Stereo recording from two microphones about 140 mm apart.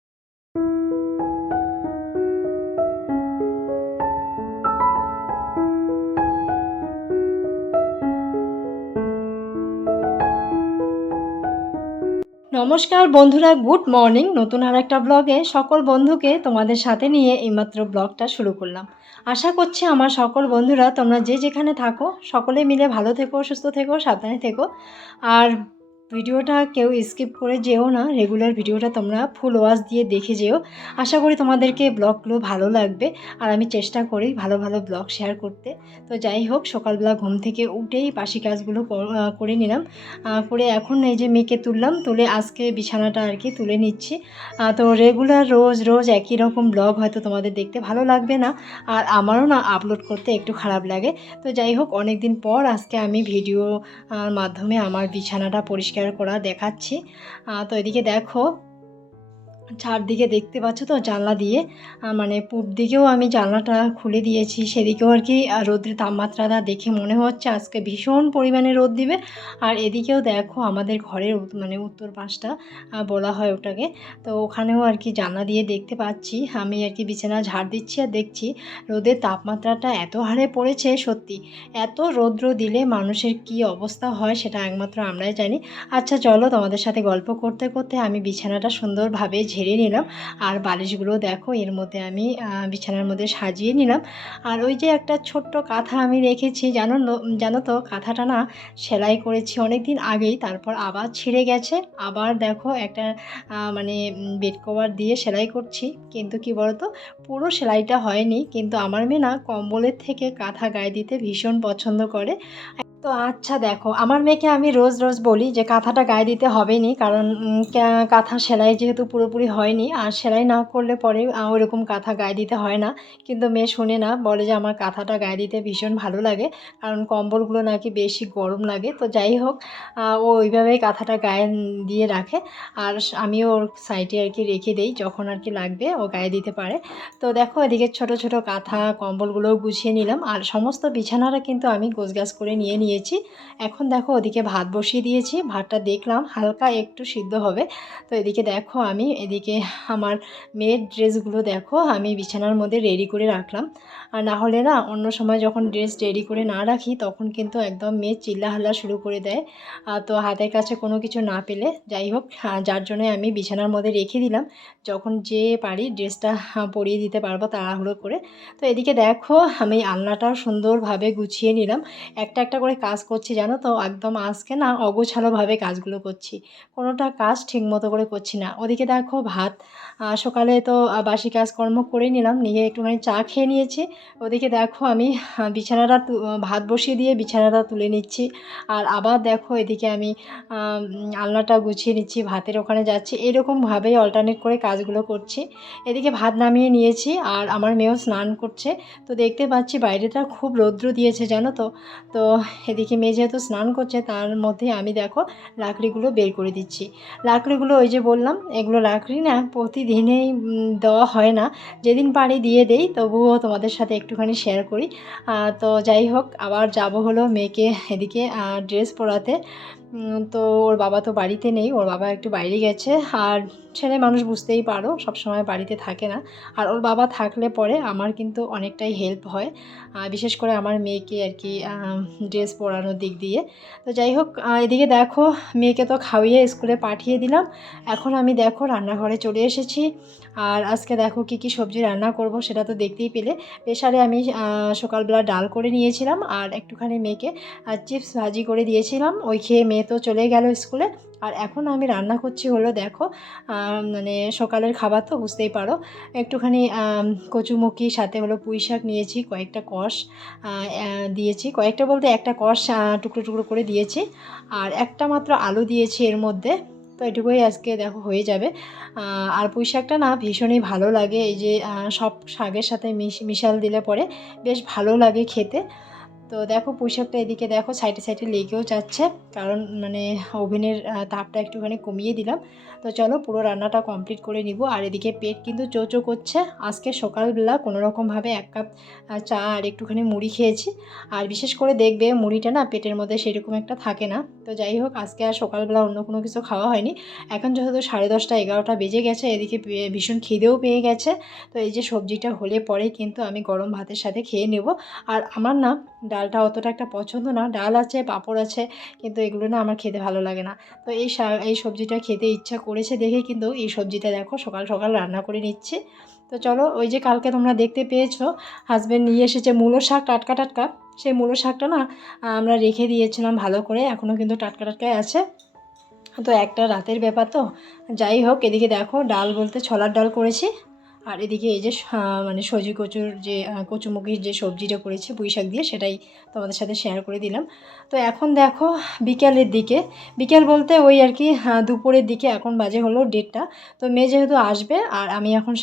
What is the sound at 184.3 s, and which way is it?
A woman's voice, 5° left (ahead or behind).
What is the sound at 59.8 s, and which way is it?
A woman's voice, 5° left (ahead or behind).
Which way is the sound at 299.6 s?
Centre (ahead or behind).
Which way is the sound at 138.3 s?
Centre (ahead or behind).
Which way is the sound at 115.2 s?
Centre (ahead or behind).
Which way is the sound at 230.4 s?
Centre (ahead or behind).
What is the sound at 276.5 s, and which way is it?
Speech, centre (ahead or behind).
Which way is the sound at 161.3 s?
Centre (ahead or behind).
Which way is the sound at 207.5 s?
Centre (ahead or behind).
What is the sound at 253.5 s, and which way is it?
Speech, 5° right (ahead or behind).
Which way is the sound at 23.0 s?
5° left (ahead or behind).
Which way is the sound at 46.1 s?
5° left (ahead or behind).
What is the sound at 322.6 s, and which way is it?
A woman's voice, centre (ahead or behind).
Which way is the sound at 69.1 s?
5° left (ahead or behind).